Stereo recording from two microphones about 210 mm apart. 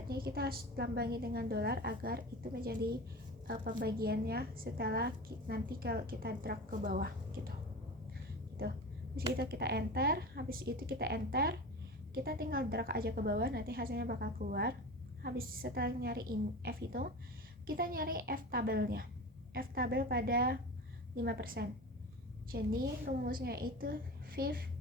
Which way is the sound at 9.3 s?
50° right (ahead or behind).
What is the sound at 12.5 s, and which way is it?
A woman's voice, 50° right (ahead or behind).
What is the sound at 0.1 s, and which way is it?
A woman's voice, 45° right (ahead or behind).